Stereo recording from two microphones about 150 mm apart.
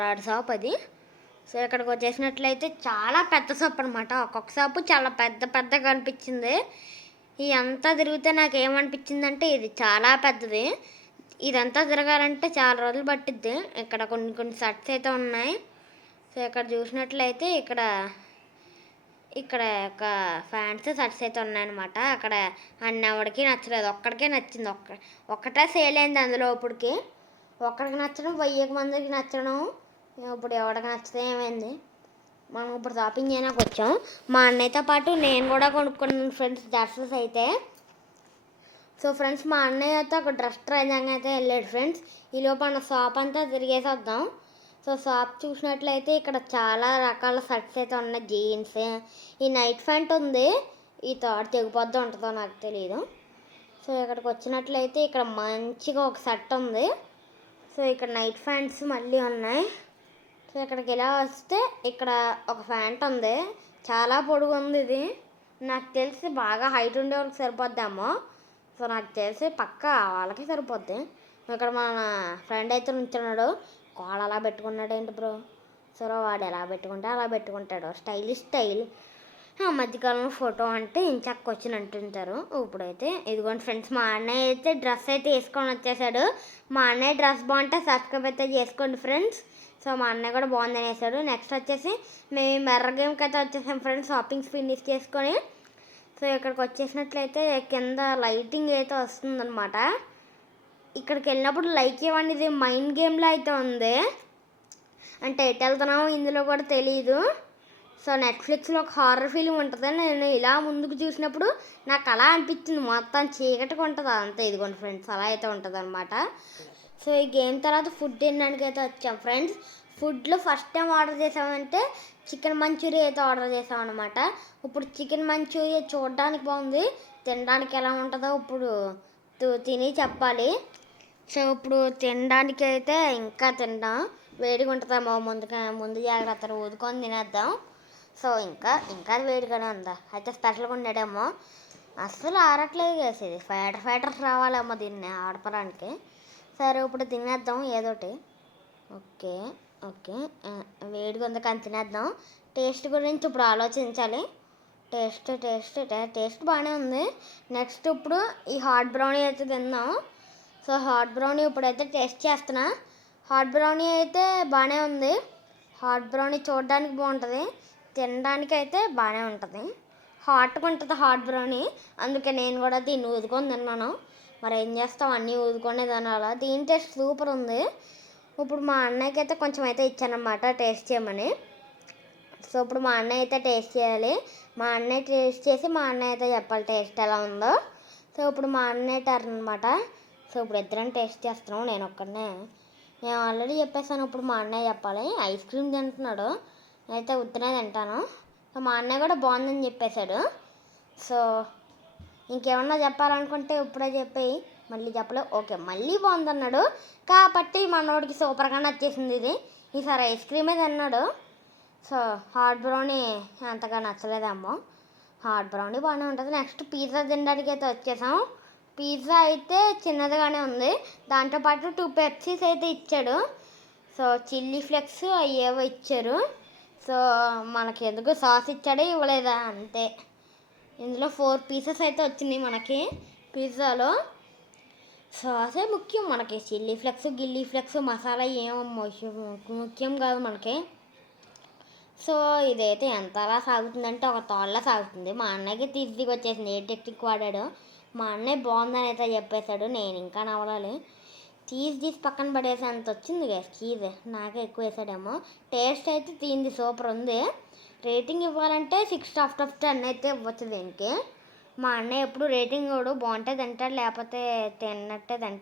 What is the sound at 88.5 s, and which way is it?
A woman's voice, 15° left (ahead or behind).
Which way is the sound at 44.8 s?
25° left (ahead or behind).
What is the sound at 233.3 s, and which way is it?
A woman's voice, 30° left (ahead or behind).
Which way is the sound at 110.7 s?
15° left (ahead or behind).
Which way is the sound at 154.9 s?
30° left (ahead or behind).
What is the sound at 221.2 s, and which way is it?
A woman's voice, 25° left (ahead or behind).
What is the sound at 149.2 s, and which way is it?
A child's voice, 30° left (ahead or behind).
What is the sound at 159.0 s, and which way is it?
A woman's voice, 10° left (ahead or behind).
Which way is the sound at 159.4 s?
35° left (ahead or behind).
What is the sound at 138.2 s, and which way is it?
A child's voice, 25° left (ahead or behind).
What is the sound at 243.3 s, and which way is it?
A woman's voice, 35° left (ahead or behind).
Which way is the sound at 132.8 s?
20° left (ahead or behind).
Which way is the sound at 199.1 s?
25° left (ahead or behind).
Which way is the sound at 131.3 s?
65° left (ahead or behind).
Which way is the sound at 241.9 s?
30° left (ahead or behind).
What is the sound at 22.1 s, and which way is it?
A woman's voice, 30° left (ahead or behind).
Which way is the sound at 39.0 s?
20° left (ahead or behind).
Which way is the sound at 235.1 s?
35° left (ahead or behind).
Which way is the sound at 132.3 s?
Centre (ahead or behind).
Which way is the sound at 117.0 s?
30° left (ahead or behind).